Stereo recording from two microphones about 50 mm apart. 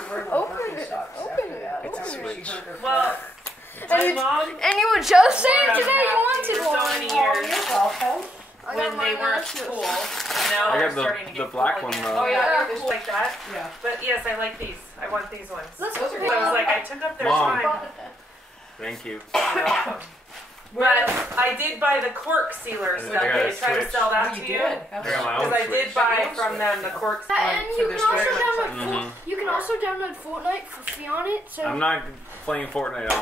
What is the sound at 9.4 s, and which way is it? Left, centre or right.
Speech, centre.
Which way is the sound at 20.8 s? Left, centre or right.
Right.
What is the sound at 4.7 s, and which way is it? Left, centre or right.
A woman's voice, centre.